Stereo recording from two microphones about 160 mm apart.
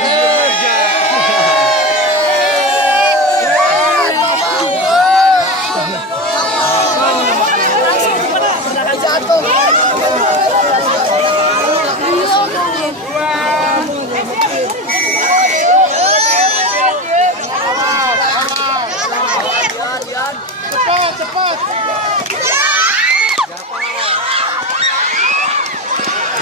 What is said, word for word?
Cepat, cepat.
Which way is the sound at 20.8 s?
35° right (ahead or behind).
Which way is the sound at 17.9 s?
20° right (ahead or behind).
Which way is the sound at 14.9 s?
55° right (ahead or behind).